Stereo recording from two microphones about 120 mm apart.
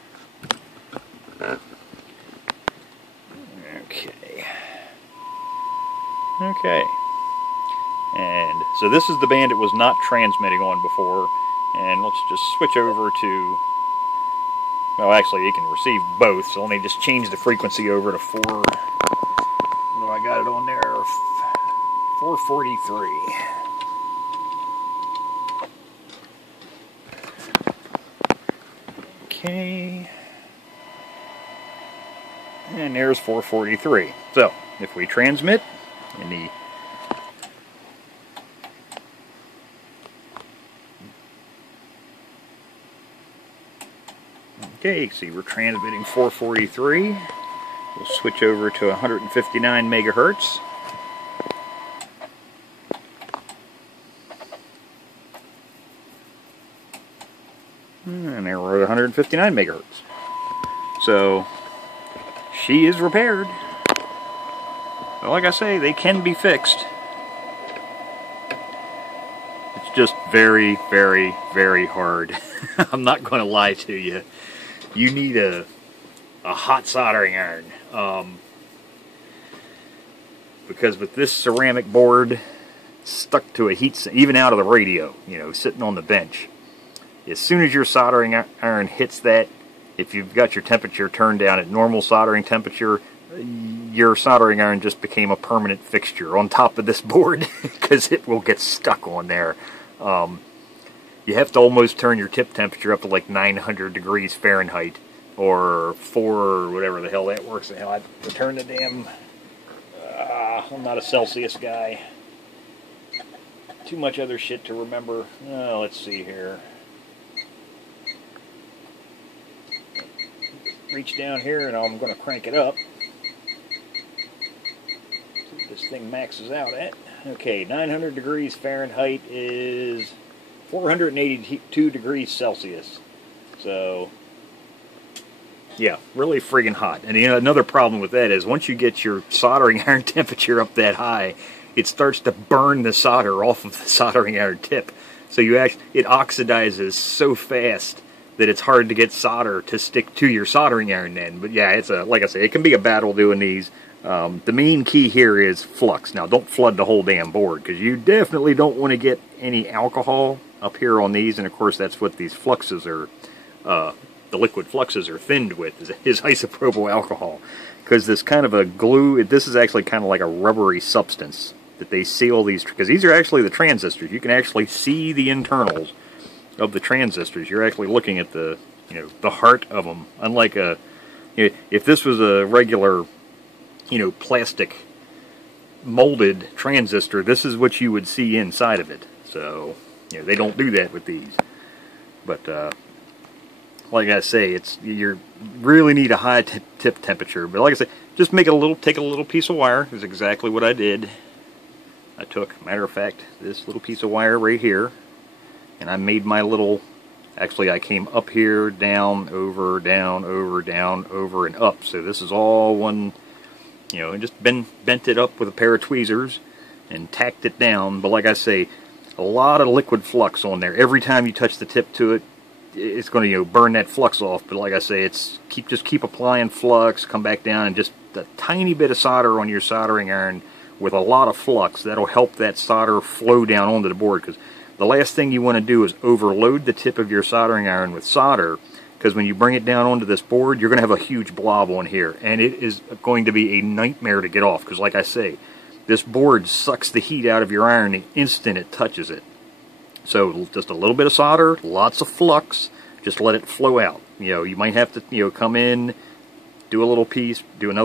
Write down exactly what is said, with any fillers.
Okay. Okay. And so this is the band it was not transmitting on before. And let's just switch over to, well, actually it can receive both, so let me just change the frequency over to four, what do I got it on there, four forty-three. Okay, and there's four forty-three. So, if we transmit in the Okay, see we're transmitting four forty-three. We'll switch over to one hundred fifty-nine megahertz. And there we're at one hundred fifty-nine megahertz. So, she is repaired. But like I say, they can be fixed. It's just very, very, very hard. I'm not going to lie to you. You need a, a hot soldering iron. Um, because with this ceramic board stuck to a heat, even out of the radio, you know, sitting on the bench, as soon as your soldering iron hits that, if you've got your temperature turned down at normal soldering temperature, your soldering iron just became a permanent fixture on top of this board because it will get stuck on there. Um, You have to almost turn your tip temperature up to like nine hundred degrees Fahrenheit, or four, or whatever the hell that works. Hell, I have to turn the damn. Uh, I'm not a Celsius guy. Too much other shit to remember. Uh, let's see here. Reach down here, and I'm going to crank it up. See what this thing maxes out at. Okay, nine hundred degrees Fahrenheit is four hundred eighty-two degrees Celsius. So, yeah, really friggin' hot. And you know, another problem with that is once you get your soldering iron temperature up that high, it starts to burn the solder off of the soldering iron tip. So you actually, it oxidizes so fast that it's hard to get solder to stick to your soldering iron then. But yeah, it's a, like I say, it can be a battle doing these. Um, the main key here is flux. Now, don't flood the whole damn board, because you definitely don't want to get any alcohol up here on these, and of course that's what these fluxes are, uh, the liquid fluxes are thinned with, is, is isopropyl alcohol. Because this kind of a glue, this is actually kind of like a rubbery substance that they seal these, because these are actually the transistors. You can actually see the internals of the transistors. You're actually looking at the, you know, the heart of them. Unlike a, you know, if this was a regular, you know, plastic molded transistor, this is what you would see inside of it. So, you know, they don't do that with these. But, uh, like I say, it's, you really need a high tip temperature. But like I say, just make a little, take a little piece of wire, is exactly what I did. I took, matter of fact, this little piece of wire right here, and I made my little, actually I came up here, down, over, down, over, down, over, and up. So this is all one, you know, and just bend, bent it up with a pair of tweezers and tacked it down. But like I say, a lot of liquid flux on there. Every time you touch the tip to it, it's going to, you know, burn that flux off. But like I say, it's keep just keep applying flux, come back down, and just a tiny bit of solder on your soldering iron with a lot of flux. That'll help that solder flow down onto the board, because the last thing you want to do is overload the tip of your soldering iron with solder, because when you bring it down onto this board, you're going to have a huge blob on here, and it is going to be a nightmare to get off, because like I say, this board sucks the heat out of your iron the instant it touches it. So just a little bit of solder, lots of flux, just let it flow out. You know, you might have to, you know, come in, do a little piece, do another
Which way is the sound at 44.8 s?
25° right (ahead or behind).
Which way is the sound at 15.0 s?
10° right (ahead or behind).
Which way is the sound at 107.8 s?
35° left (ahead or behind).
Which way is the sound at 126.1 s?
75° left (ahead or behind).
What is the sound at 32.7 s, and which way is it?
Speech, 15° right (ahead or behind).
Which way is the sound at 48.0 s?
20° right (ahead or behind).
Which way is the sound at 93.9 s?
20° right (ahead or behind).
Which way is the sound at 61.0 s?
15° right (ahead or behind).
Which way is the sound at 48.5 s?
10° right (ahead or behind).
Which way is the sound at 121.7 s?
80° left.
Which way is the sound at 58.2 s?
20° right (ahead or behind).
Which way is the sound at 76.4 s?
10° right (ahead or behind).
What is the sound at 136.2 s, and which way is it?
Speech, centre (ahead or behind).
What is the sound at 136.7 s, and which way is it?
Speech, 20° right (ahead or behind).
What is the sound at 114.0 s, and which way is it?
Speech, 70° left (ahead or behind).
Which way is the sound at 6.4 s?
10° right (ahead or behind).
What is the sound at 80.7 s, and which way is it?
Speech, 15° right (ahead or behind).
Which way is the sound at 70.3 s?
15° right (ahead or behind).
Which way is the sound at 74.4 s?
15° right (ahead or behind).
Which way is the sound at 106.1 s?
15° right (ahead or behind).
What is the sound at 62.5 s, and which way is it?
Speech, 15° right (ahead or behind).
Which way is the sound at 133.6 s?
70° left (ahead or behind).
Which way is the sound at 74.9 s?
30° right (ahead or behind).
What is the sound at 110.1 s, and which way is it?
Speech, 65° left (ahead or behind).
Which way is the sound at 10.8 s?
5° left (ahead or behind).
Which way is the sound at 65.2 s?
15° right (ahead or behind).